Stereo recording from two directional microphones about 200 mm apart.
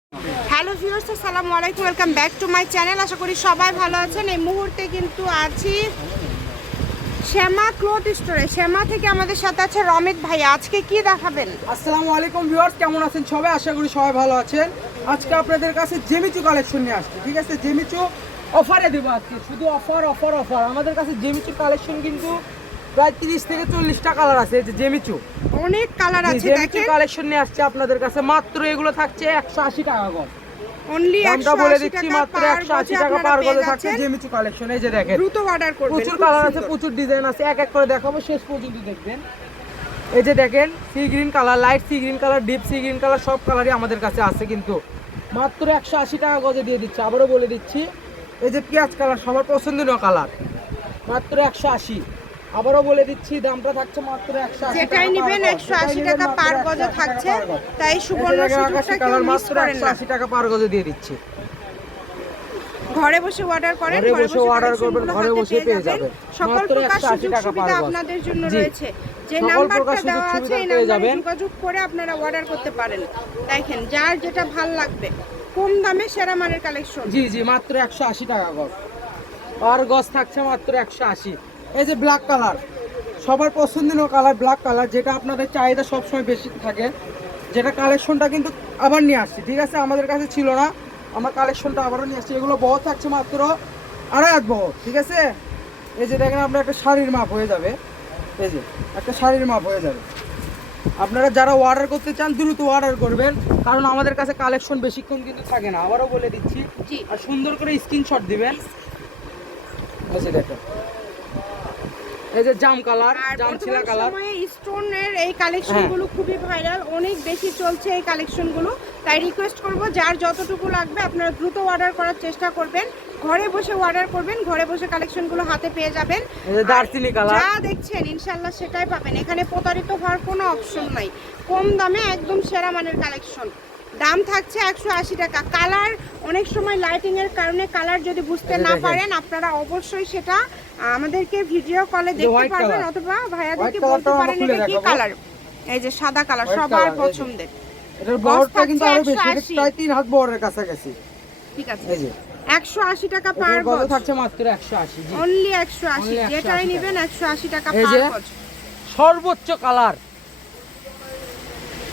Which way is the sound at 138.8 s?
Centre (ahead or behind).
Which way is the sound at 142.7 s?
5° left (ahead or behind).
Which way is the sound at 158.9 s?
5° left (ahead or behind).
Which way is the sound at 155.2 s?
5° left (ahead or behind).